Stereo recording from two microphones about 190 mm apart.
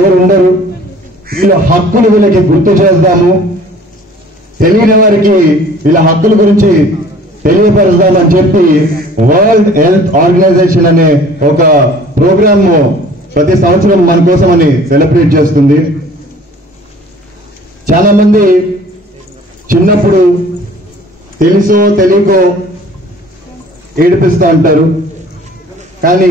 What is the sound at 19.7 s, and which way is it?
A man's voice, 45° right (ahead or behind).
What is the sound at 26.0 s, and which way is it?
A man's voice, 45° right (ahead or behind).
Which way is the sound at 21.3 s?
45° right (ahead or behind).